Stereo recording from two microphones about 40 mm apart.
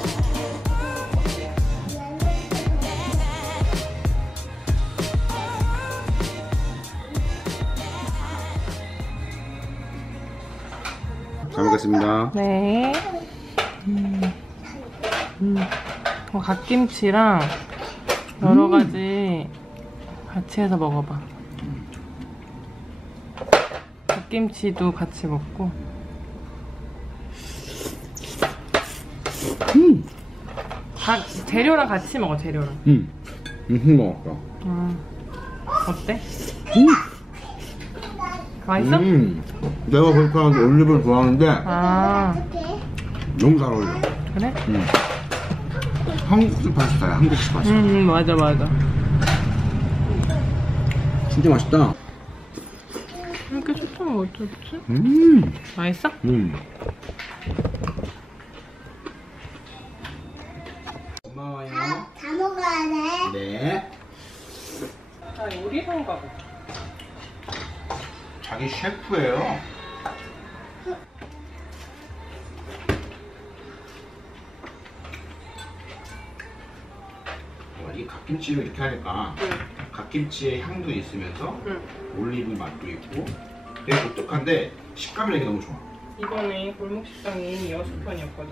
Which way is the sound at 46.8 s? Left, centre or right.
Centre.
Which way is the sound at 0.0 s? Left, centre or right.
Centre.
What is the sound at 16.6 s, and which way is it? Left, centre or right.
Speech, centre.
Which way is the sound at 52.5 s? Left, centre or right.
Right.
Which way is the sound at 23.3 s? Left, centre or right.
Right.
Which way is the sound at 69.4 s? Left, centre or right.
Centre.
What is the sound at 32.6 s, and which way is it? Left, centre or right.
A man's voice, centre.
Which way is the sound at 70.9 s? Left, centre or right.
Centre.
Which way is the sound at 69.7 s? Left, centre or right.
Centre.